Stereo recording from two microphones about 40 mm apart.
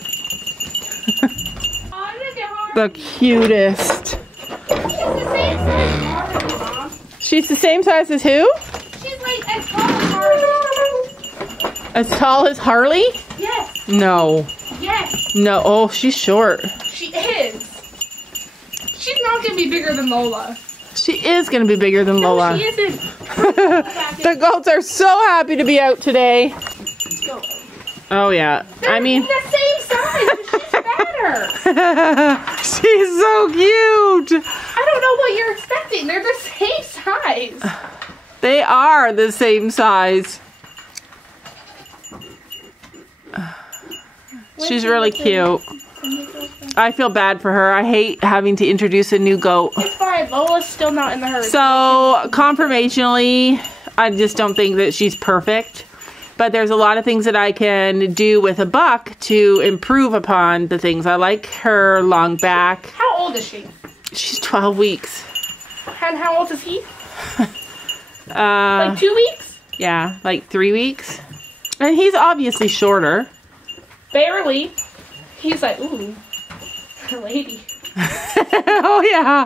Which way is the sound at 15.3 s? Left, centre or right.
Centre.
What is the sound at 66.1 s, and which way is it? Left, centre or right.
Speech, left.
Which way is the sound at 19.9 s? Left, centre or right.
Right.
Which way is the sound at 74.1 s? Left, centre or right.
Left.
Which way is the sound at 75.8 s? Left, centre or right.
Centre.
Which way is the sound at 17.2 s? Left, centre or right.
Centre.